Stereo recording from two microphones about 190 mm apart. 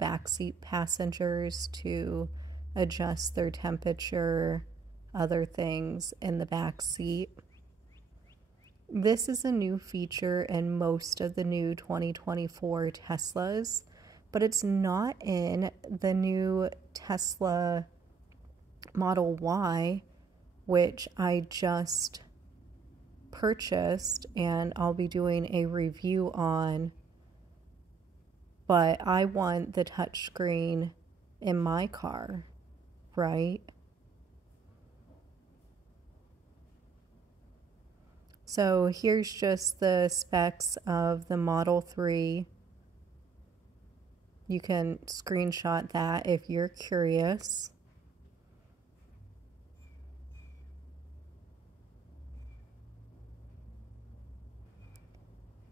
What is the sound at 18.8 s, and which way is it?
A woman's voice, 15° right (ahead or behind).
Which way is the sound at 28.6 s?
20° right (ahead or behind).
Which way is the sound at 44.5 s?
20° right (ahead or behind).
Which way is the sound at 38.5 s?
20° right (ahead or behind).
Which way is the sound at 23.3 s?
20° right (ahead or behind).